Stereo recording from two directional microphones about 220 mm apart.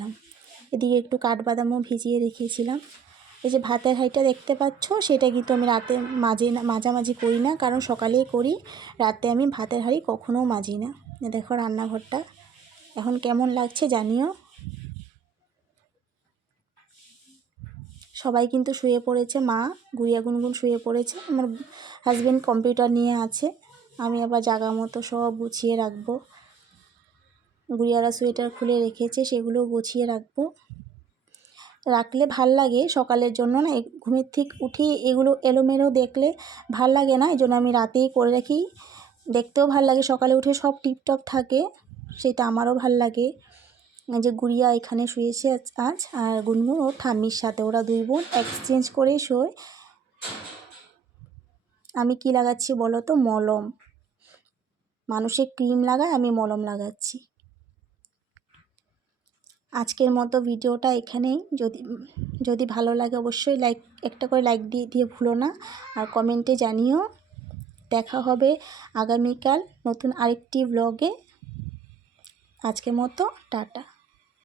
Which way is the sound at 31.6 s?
20° right (ahead or behind).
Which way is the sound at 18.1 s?
20° right (ahead or behind).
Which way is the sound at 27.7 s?
15° right (ahead or behind).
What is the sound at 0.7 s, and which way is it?
Speech, 20° right (ahead or behind).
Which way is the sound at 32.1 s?
20° right (ahead or behind).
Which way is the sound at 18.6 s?
15° right (ahead or behind).